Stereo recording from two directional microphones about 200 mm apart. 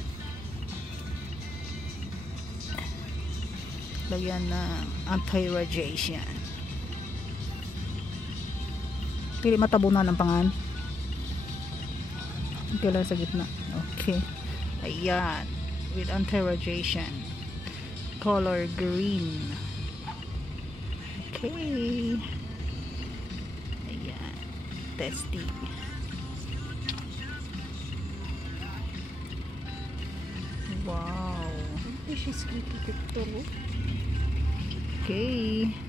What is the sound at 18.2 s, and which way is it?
Speech, centre (ahead or behind).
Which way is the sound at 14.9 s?
5° left (ahead or behind).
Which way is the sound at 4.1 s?
5° left (ahead or behind).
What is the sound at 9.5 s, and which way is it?
Speech, 15° left (ahead or behind).